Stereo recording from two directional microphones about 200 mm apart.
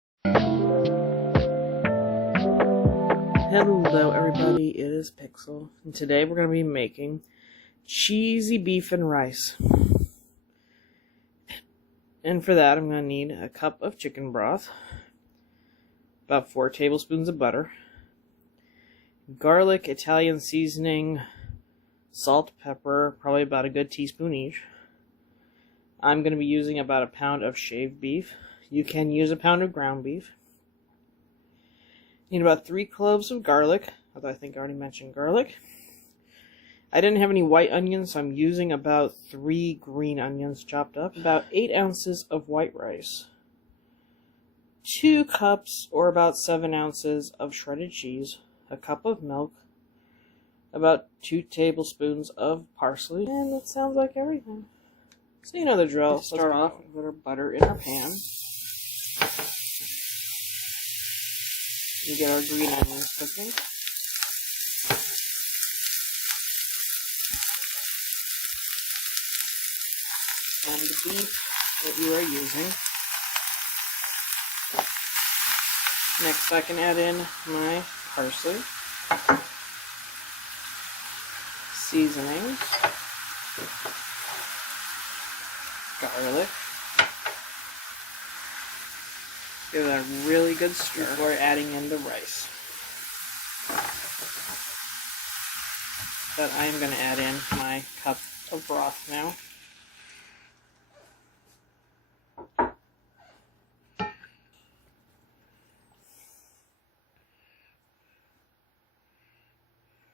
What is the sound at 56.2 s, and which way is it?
Speech, 40° left (ahead or behind).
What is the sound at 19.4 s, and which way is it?
Speech, 35° left (ahead or behind).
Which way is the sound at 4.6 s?
30° left (ahead or behind).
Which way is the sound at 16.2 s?
35° left (ahead or behind).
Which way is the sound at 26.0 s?
30° left (ahead or behind).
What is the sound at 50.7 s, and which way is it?
Speech, 35° left (ahead or behind).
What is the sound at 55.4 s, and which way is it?
Speech, 30° left (ahead or behind).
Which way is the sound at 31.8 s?
35° left (ahead or behind).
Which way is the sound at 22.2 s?
35° left (ahead or behind).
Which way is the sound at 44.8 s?
35° left (ahead or behind).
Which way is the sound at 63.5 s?
Centre (ahead or behind).